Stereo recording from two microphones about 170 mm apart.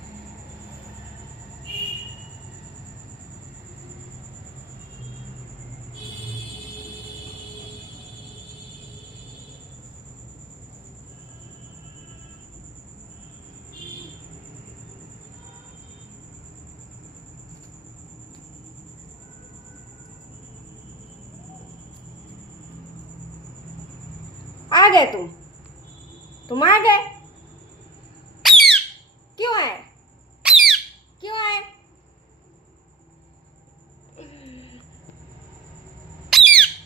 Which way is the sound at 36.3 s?
5° left (ahead or behind).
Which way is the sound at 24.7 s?
25° left (ahead or behind).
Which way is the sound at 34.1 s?
35° left (ahead or behind).